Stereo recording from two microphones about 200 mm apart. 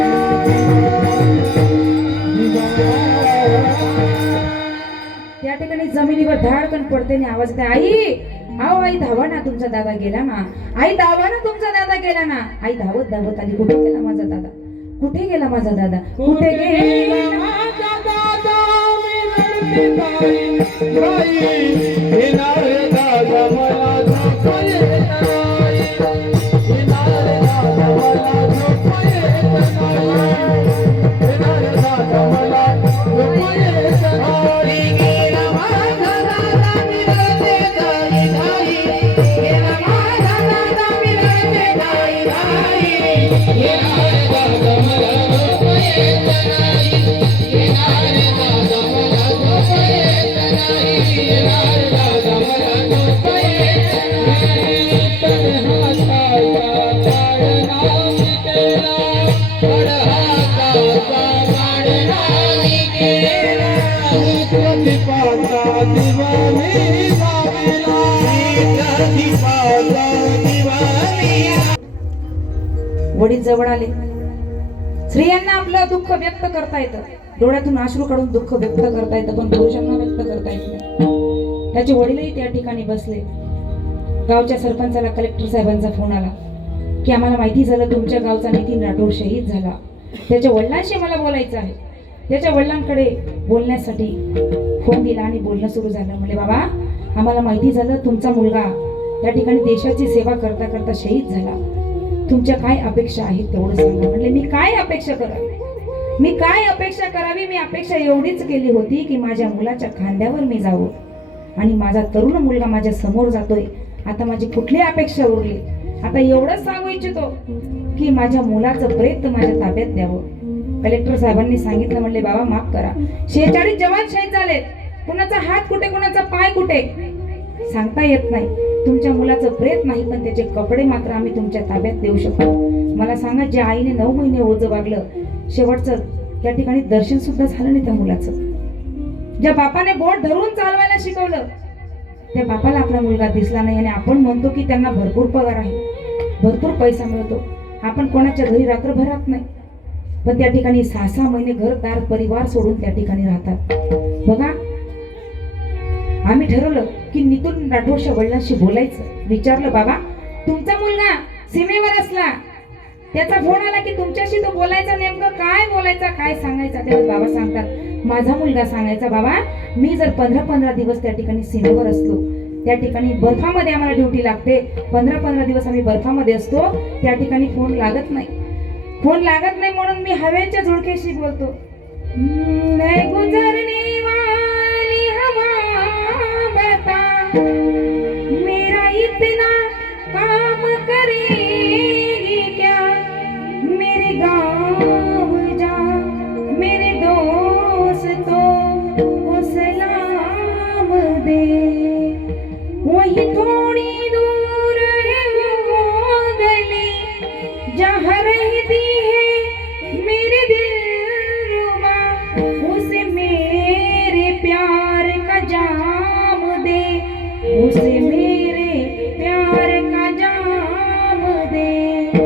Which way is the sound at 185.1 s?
45° left (ahead or behind).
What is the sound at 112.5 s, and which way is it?
A woman's voice, 45° left (ahead or behind).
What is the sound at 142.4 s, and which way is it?
A woman's voice, 50° left (ahead or behind).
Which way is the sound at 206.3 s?
45° left (ahead or behind).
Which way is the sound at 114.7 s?
50° left (ahead or behind).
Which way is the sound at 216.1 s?
50° left (ahead or behind).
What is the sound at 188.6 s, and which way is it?
Music, 50° left (ahead or behind).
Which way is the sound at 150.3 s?
50° left (ahead or behind).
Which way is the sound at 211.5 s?
45° left (ahead or behind).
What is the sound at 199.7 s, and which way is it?
Music, 50° left (ahead or behind).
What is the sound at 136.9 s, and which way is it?
A woman's voice, 45° left (ahead or behind).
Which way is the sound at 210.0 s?
45° left (ahead or behind).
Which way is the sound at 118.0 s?
50° left (ahead or behind).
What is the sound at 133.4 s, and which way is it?
A woman's voice, 45° left (ahead or behind).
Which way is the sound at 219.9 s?
50° left (ahead or behind).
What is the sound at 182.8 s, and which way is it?
Singing, 45° left (ahead or behind).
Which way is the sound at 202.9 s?
50° left (ahead or behind).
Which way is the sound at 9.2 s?
50° left (ahead or behind).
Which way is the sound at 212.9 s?
50° left (ahead or behind).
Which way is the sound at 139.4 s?
50° left (ahead or behind).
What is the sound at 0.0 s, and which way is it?
Music, 65° left (ahead or behind).